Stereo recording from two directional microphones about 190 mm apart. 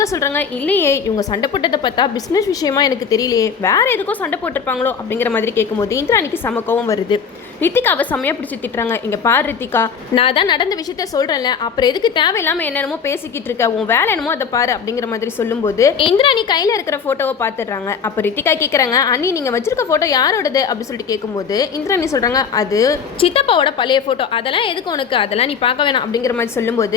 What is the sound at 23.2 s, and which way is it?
A woman's voice, 30° left (ahead or behind).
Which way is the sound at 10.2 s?
30° left (ahead or behind).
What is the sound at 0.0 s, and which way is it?
A woman's voice, 15° left (ahead or behind).